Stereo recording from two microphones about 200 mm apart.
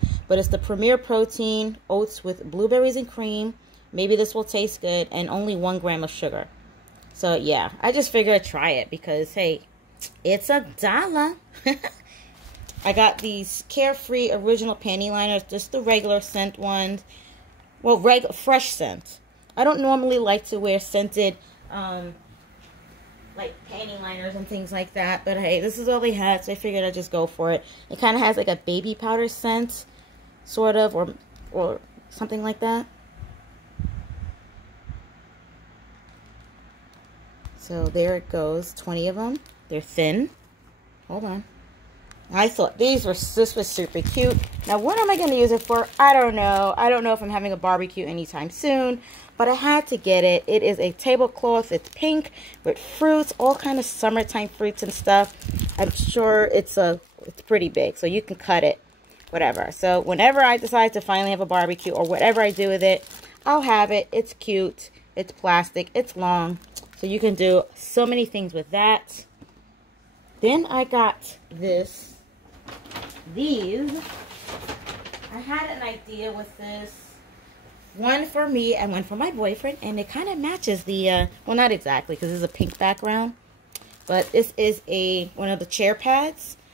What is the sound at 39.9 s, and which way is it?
A woman's voice, 40° right (ahead or behind).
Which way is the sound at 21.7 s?
55° right (ahead or behind).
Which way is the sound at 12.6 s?
40° right (ahead or behind).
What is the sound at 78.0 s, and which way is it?
A woman's voice, 50° right (ahead or behind).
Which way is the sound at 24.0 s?
50° right (ahead or behind).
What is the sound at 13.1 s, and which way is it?
A woman's voice, 45° right (ahead or behind).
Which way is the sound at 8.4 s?
40° right (ahead or behind).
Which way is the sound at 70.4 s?
25° right (ahead or behind).